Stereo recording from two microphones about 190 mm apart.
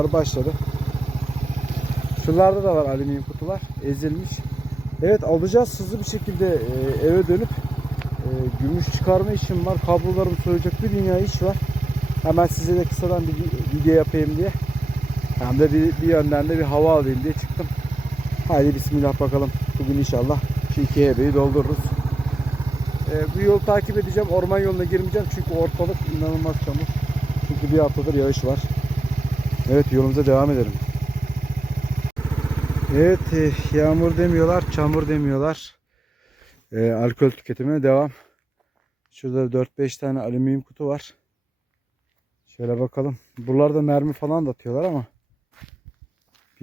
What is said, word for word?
başladı. Şuralarda da var alüminyum kutular. Ezilmiş. Evet, alacağız hızlı bir şekilde e, eve dönüp e, gümüş çıkarma işim var. Kablolarım soyacak bir dünya iş var. Hemen size de kısadan bir video yapayım diye. Hem de bir, bir yönden de bir hava alayım diye çıktım. Haydi bismillah bakalım. Bugün inşallah şu iki hebeyi doldururuz. E, bu yolu takip edeceğim. Orman yoluna girmeyeceğim. Çünkü ortalık inanılmaz çamur. Çünkü bir haftadır yağış var. Evet, yolumuza devam edelim. Evet, yağmur demiyorlar, çamur demiyorlar. E, alkol tüketimine devam. Şurada dört beş tane alüminyum kutu var. Şöyle bakalım. Buralarda mermi falan da atıyorlar ama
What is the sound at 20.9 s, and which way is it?
Speech, 5° left (ahead or behind).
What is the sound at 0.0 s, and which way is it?
Speech, 5° left (ahead or behind).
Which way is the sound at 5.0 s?
20° left (ahead or behind).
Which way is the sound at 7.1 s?
15° left (ahead or behind).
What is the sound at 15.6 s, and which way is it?
Speech, 10° left (ahead or behind).